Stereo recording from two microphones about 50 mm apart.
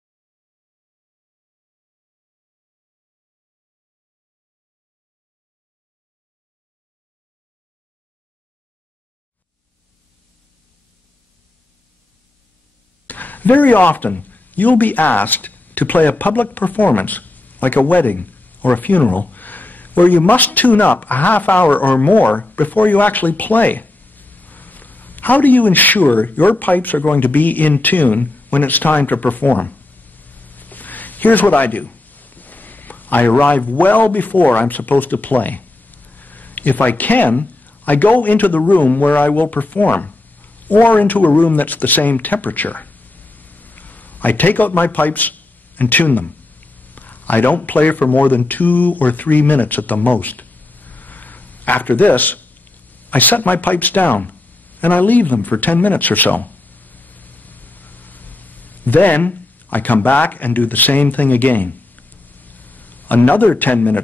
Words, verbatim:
Very often, you'll be asked to play a public performance, like a wedding or a funeral, where you must tune up a half hour or more before you actually play. How do you ensure your pipes are going to be in tune when it's time to perform? Here's what I do. I arrive well before I'm supposed to play. If I can, I go into the room where I will perform, or into a room that's the same temperature. I take out my pipes and tune them. I don't play for more than two or three minutes at the most. After this, I set my pipes down and I leave them for ten minutes or so. Then I come back and do the same thing again. Another ten minutes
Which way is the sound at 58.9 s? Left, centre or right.
Left.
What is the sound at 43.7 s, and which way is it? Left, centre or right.
A man's voice, left.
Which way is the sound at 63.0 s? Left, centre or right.
Left.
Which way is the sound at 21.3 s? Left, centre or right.
Left.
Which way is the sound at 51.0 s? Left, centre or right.
Left.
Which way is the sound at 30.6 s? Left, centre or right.
Left.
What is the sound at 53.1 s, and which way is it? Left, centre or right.
Speech, left.